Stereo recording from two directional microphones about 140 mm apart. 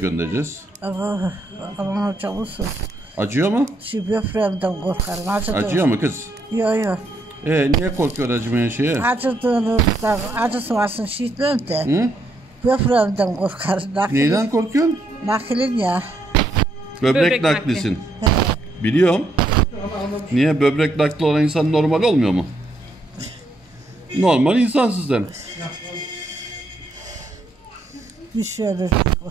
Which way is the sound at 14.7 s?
20° right (ahead or behind).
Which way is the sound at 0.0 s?
20° right (ahead or behind).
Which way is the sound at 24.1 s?
5° right (ahead or behind).